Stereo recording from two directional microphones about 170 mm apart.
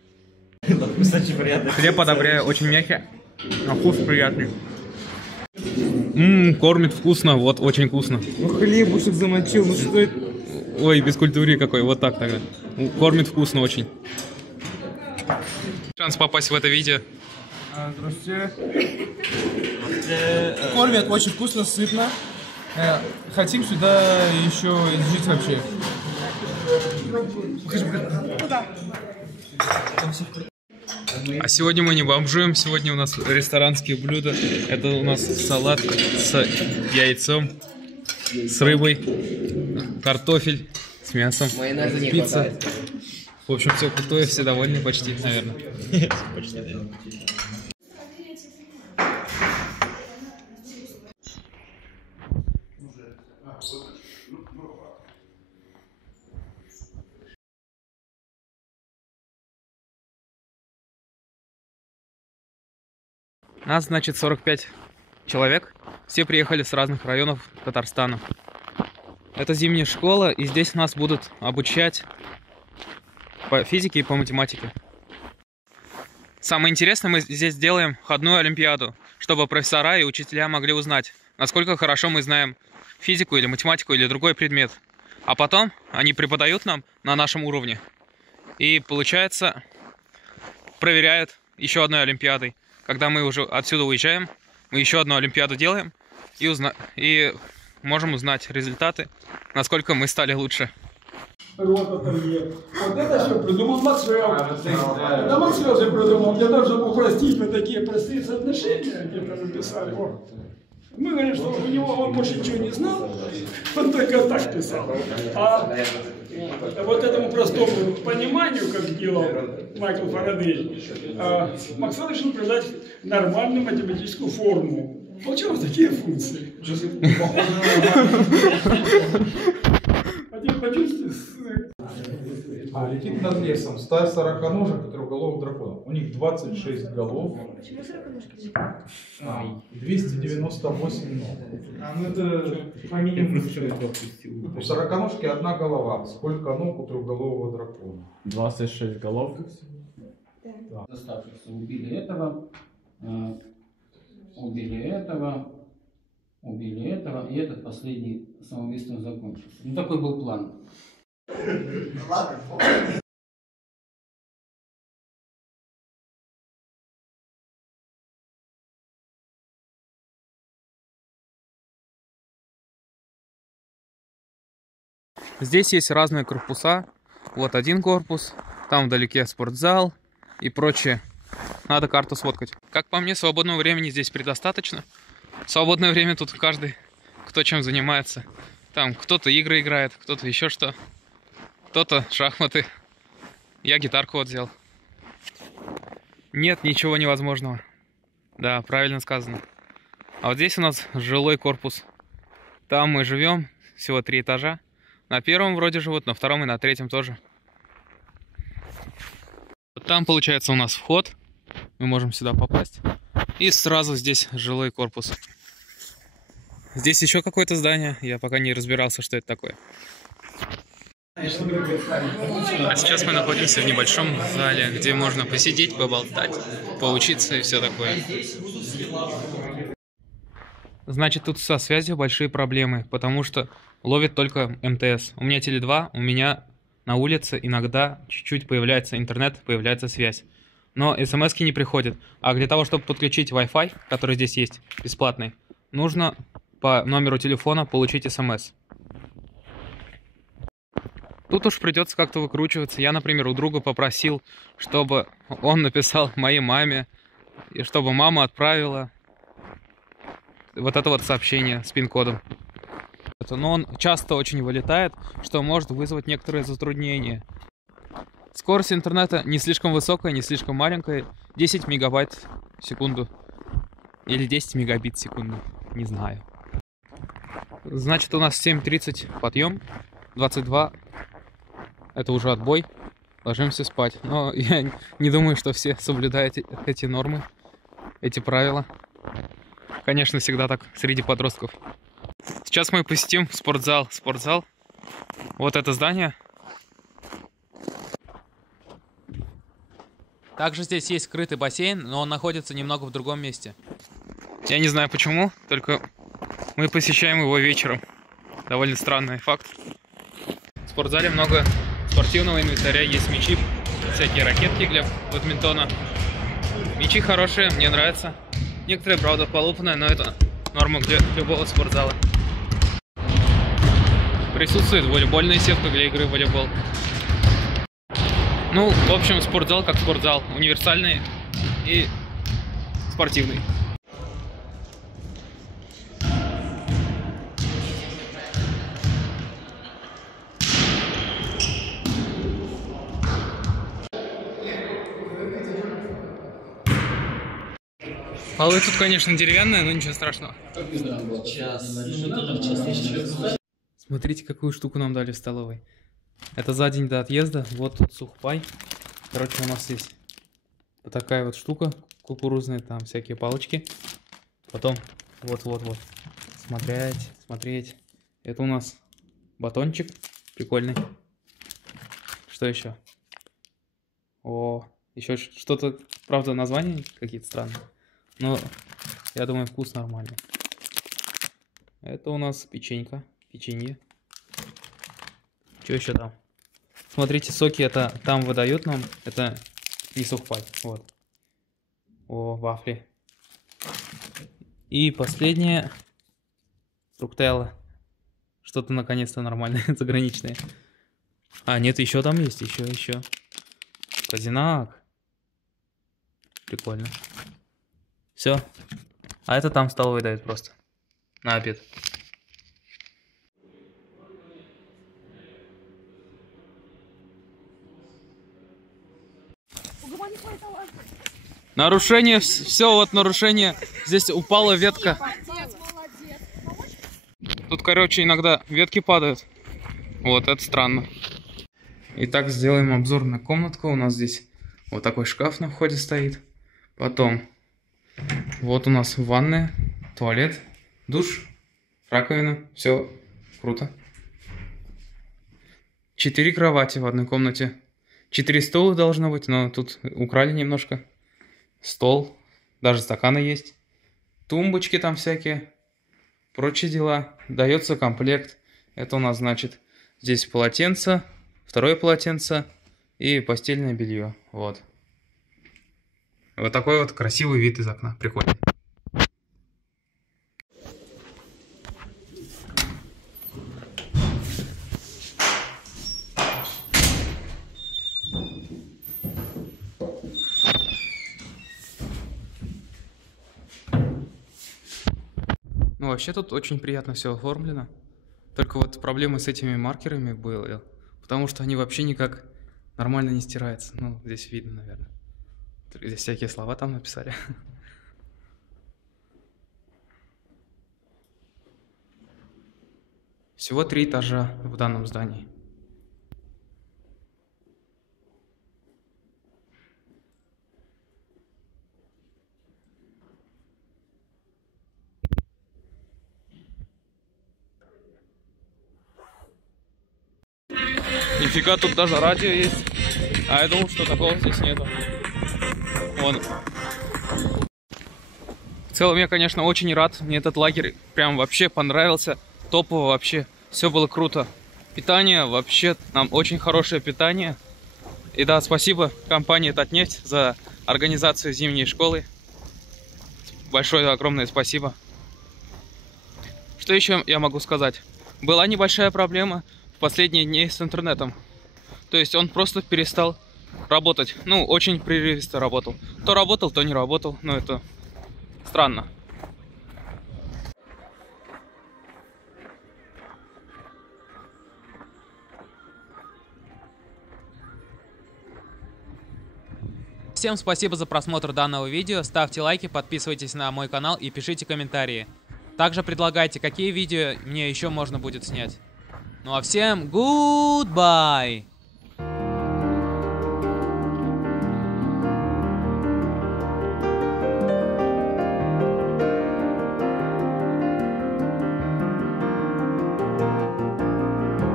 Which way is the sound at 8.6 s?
15° left (ahead or behind).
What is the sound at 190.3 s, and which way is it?
Speech, 5° left (ahead or behind).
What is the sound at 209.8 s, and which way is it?
Speech, 40° left (ahead or behind).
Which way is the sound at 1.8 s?
10° left (ahead or behind).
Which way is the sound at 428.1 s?
Centre (ahead or behind).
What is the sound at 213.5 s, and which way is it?
Speech, 35° left (ahead or behind).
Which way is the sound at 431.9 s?
Centre (ahead or behind).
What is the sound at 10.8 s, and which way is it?
Speech, centre (ahead or behind).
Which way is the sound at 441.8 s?
Centre (ahead or behind).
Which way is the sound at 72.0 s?
15° right (ahead or behind).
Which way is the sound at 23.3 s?
35° right (ahead or behind).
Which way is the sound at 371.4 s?
35° left (ahead or behind).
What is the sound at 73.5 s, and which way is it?
Speech, 10° left (ahead or behind).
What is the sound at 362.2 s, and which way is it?
Speech, 15° left (ahead or behind).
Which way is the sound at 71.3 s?
10° left (ahead or behind).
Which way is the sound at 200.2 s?
5° right (ahead or behind).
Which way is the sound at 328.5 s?
5° left (ahead or behind).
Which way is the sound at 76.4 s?
5° left (ahead or behind).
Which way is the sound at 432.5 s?
10° right (ahead or behind).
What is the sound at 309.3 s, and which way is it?
Speech, 5° left (ahead or behind).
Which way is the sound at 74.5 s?
5° right (ahead or behind).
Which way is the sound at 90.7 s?
5° left (ahead or behind).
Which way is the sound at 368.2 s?
15° left (ahead or behind).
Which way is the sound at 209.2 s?
35° right (ahead or behind).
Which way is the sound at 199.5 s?
25° right (ahead or behind).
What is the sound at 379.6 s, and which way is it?
Speech, 45° left (ahead or behind).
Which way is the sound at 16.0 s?
5° left (ahead or behind).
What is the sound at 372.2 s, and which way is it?
Shuffling cards, 15° left (ahead or behind).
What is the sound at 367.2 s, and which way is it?
Speech, 35° left (ahead or behind).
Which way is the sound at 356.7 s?
20° left (ahead or behind).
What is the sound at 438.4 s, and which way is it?
Speech, centre (ahead or behind).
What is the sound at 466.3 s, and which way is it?
Speech, centre (ahead or behind).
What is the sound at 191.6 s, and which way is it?
Speech, 5° left (ahead or behind).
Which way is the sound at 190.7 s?
15° right (ahead or behind).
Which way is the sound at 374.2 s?
20° left (ahead or behind).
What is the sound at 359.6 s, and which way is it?
Crumpling, 45° left (ahead or behind).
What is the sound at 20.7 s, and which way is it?
A man's voice, 20° right (ahead or behind).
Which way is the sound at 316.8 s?
5° left (ahead or behind).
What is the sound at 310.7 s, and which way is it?
Speech, 15° left (ahead or behind).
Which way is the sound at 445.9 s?
5° left (ahead or behind).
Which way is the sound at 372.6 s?
45° left (ahead or behind).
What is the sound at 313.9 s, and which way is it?
Speech, 10° right (ahead or behind).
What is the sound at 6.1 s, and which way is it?
Speech, 5° left (ahead or behind).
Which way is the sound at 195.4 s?
15° right (ahead or behind).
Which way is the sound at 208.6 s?
20° right (ahead or behind).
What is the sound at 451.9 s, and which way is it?
Speech, centre (ahead or behind).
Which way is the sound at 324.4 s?
Centre (ahead or behind).